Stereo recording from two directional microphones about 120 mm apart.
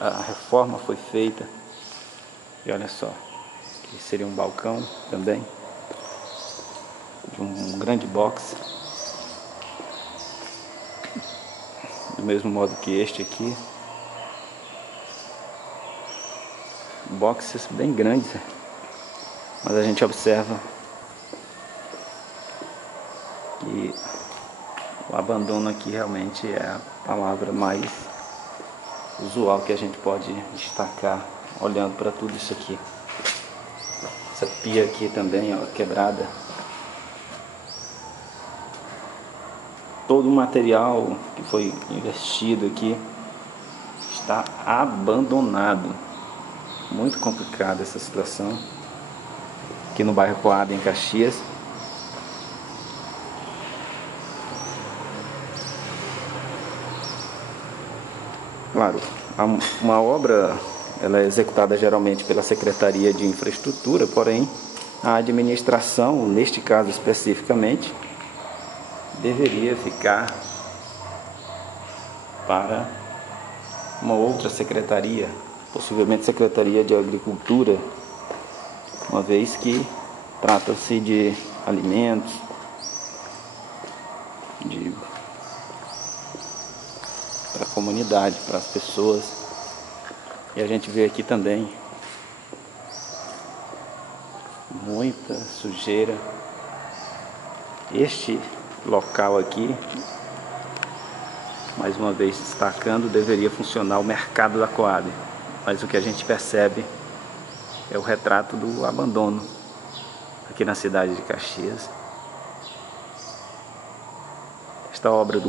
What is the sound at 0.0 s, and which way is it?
Speech, 10° left (ahead or behind).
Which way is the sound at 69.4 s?
25° right (ahead or behind).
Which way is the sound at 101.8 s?
10° left (ahead or behind).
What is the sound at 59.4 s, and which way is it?
Speech, 25° right (ahead or behind).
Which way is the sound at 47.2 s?
10° left (ahead or behind).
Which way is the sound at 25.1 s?
5° left (ahead or behind).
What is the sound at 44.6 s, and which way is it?
Speech, centre (ahead or behind).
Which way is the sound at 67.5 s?
30° right (ahead or behind).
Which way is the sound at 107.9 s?
5° left (ahead or behind).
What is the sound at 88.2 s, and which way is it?
Cricket, 15° right (ahead or behind).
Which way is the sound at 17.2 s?
5° left (ahead or behind).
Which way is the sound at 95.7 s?
10° left (ahead or behind).